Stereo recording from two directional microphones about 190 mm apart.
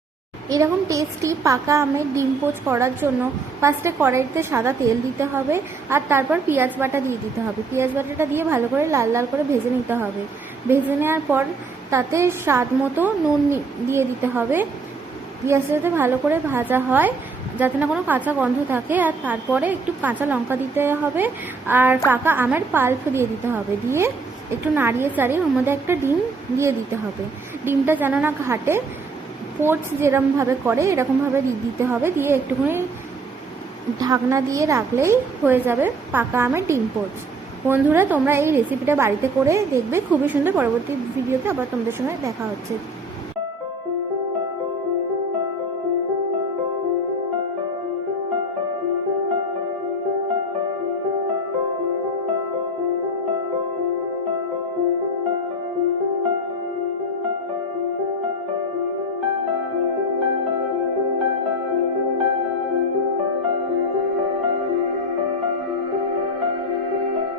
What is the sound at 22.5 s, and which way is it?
A woman's voice, 10° right (ahead or behind).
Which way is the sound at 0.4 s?
15° right (ahead or behind).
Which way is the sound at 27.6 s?
10° right (ahead or behind).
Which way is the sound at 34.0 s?
15° right (ahead or behind).